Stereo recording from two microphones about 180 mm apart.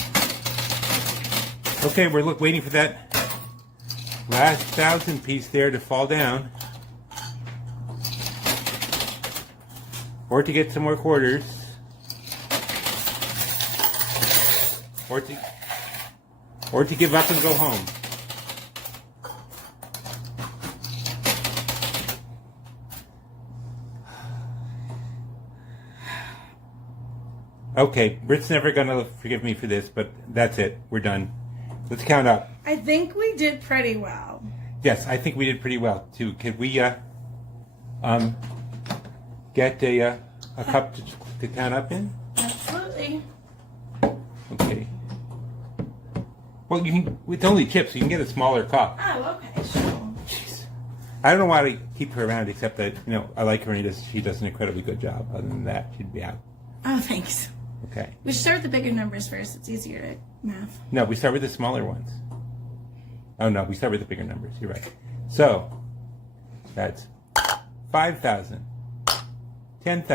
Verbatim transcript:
Okay, we're look, waiting for that last thousand piece there to fall down. Or to get some more quarters. Or to, or to give up and go home. Okay, Britt's never gonna forgive me for this, but that's it. We're done. Let's count up. I think we did pretty well. Yes, I think we did pretty well too. Could we uh, um, get a uh, a cup to, to count up in? Absolutely. Okay. Well, you can. It's only chips, so you can get a smaller cup. Oh, okay, sure. Jeez. I don't know why I keep her around, except that you know I like her and does, she does an incredibly good job. Other than that, she'd be out. Oh, thanks. Okay. We should start with the bigger numbers first. It's easier to math. No, we start with the smaller ones. Oh, no, we start with the bigger numbers. You're right. So, that's five thousand, ten thousand.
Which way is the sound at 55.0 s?
10° left (ahead or behind).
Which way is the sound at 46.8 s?
Centre (ahead or behind).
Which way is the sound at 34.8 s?
10° left (ahead or behind).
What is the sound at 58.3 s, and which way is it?
A woman's voice, 65° right (ahead or behind).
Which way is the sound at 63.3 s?
10° left (ahead or behind).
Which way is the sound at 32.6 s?
65° right (ahead or behind).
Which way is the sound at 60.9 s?
10° left (ahead or behind).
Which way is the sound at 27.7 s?
15° left (ahead or behind).